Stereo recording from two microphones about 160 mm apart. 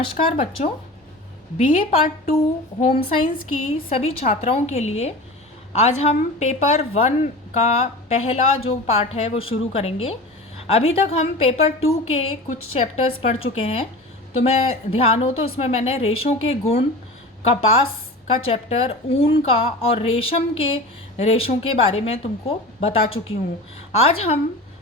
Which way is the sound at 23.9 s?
40° left (ahead or behind).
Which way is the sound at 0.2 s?
35° left (ahead or behind).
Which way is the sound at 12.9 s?
40° left (ahead or behind).